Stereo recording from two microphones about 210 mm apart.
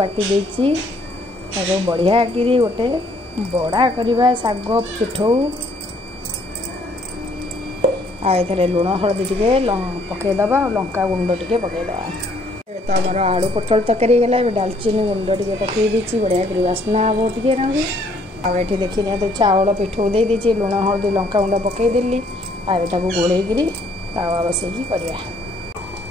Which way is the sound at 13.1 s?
30° right (ahead or behind).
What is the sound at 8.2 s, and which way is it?
Speech, 30° right (ahead or behind).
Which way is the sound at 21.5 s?
30° right (ahead or behind).